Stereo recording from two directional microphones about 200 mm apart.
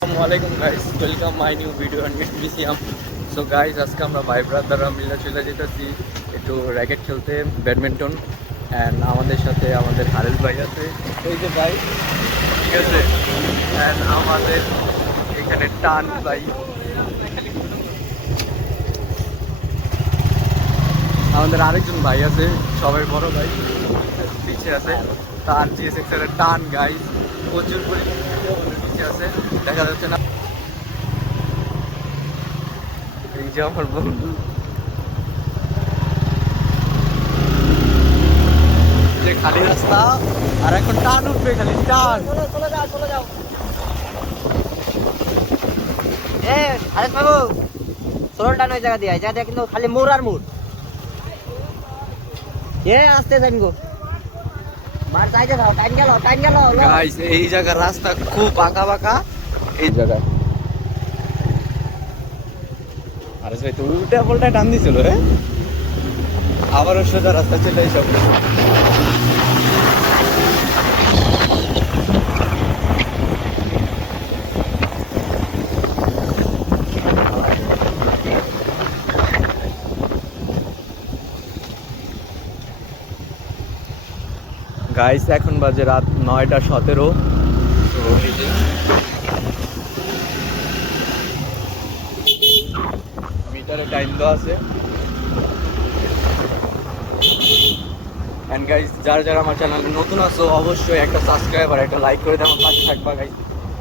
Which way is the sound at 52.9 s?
45° right (ahead or behind).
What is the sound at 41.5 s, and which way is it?
Boat, centre (ahead or behind).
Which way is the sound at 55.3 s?
45° right (ahead or behind).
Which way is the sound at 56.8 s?
10° right (ahead or behind).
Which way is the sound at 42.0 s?
Centre (ahead or behind).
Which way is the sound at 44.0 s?
Centre (ahead or behind).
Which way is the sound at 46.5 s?
5° left (ahead or behind).